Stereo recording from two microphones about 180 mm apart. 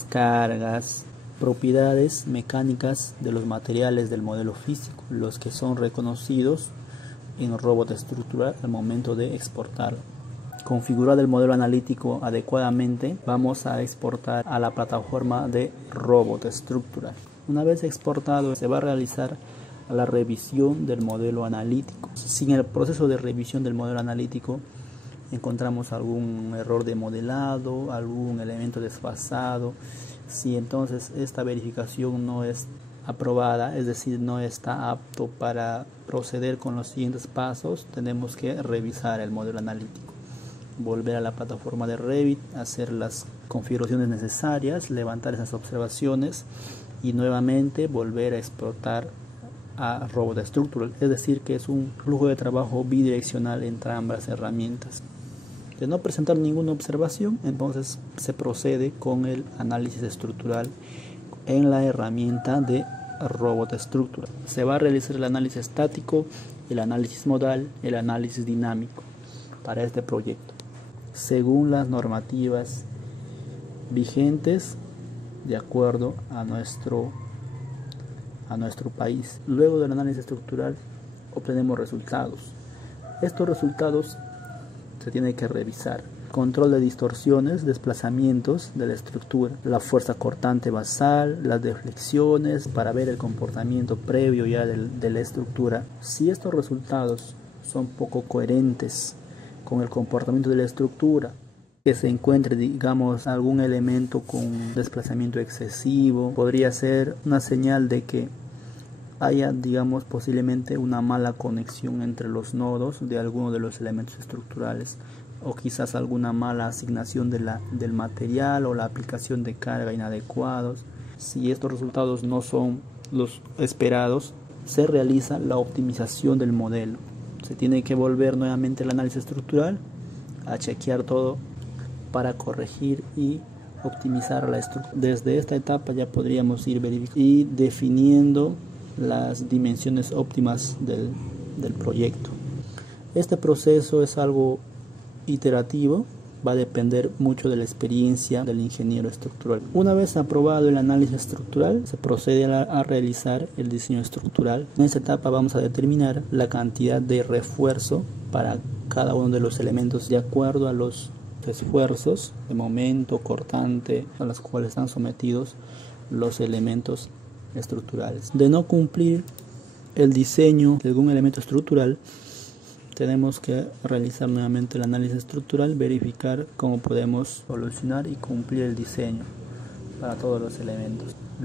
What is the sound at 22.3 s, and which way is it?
Speech, 5° left (ahead or behind).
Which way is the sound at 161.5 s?
50° right (ahead or behind).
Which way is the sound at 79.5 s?
15° left (ahead or behind).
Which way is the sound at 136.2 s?
35° right (ahead or behind).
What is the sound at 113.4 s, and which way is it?
Speech, 10° left (ahead or behind).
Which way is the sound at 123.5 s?
10° left (ahead or behind).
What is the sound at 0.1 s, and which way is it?
Speech, 10° right (ahead or behind).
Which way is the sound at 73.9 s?
25° left (ahead or behind).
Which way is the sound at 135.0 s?
60° right (ahead or behind).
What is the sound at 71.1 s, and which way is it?
Speech, 30° left (ahead or behind).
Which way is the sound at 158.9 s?
25° right (ahead or behind).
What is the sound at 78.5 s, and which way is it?
Speech, 25° left (ahead or behind).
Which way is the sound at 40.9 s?
5° right (ahead or behind).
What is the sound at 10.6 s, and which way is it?
Speech, 10° left (ahead or behind).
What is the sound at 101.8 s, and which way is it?
Speech, 30° left (ahead or behind).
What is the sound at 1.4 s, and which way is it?
Speech, 30° left (ahead or behind).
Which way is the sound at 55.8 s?
Centre (ahead or behind).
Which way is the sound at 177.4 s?
10° left (ahead or behind).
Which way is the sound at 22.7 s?
5° left (ahead or behind).